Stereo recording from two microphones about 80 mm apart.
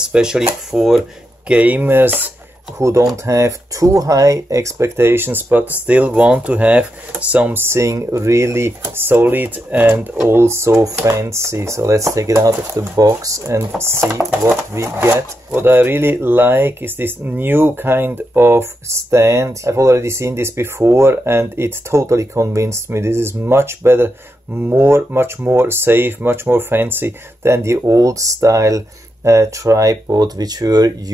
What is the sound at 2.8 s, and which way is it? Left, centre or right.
Speech, right.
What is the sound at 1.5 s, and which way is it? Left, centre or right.
Speech, centre.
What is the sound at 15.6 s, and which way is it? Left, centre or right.
Speech, right.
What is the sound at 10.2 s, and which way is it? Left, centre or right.
Speech, right.